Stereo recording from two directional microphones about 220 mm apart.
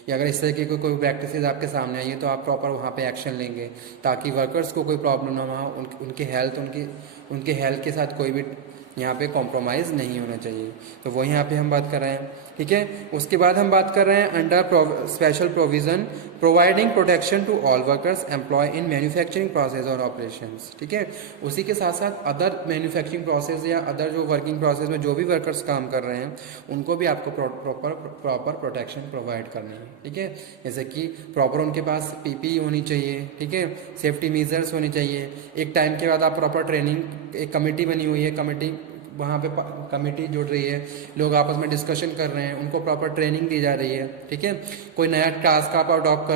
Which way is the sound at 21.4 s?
45° right (ahead or behind).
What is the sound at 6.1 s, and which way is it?
A man's voice, 40° right (ahead or behind).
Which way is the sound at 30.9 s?
45° right (ahead or behind).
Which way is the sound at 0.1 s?
45° right (ahead or behind).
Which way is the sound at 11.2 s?
40° right (ahead or behind).